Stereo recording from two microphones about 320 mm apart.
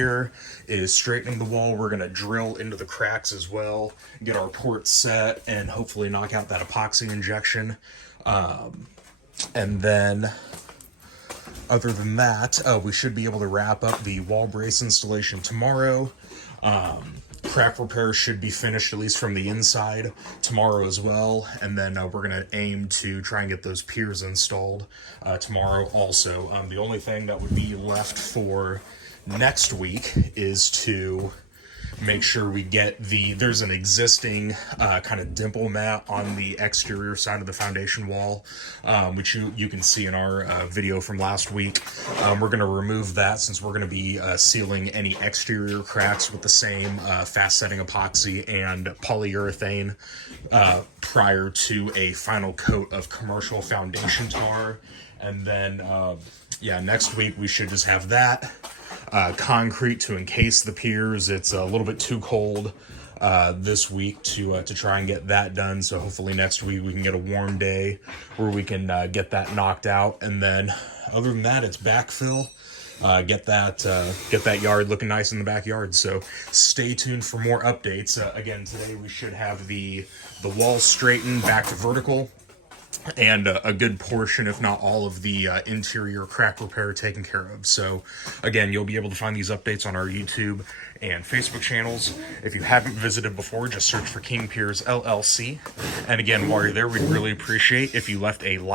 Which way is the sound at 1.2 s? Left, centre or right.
Right.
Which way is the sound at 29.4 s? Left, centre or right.
Centre.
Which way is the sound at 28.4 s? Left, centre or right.
Right.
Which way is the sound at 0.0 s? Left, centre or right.
Centre.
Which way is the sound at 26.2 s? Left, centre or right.
Right.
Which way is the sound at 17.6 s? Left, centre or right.
Centre.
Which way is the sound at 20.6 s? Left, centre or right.
Centre.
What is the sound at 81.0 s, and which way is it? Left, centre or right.
Speech, centre.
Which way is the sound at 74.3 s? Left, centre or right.
Centre.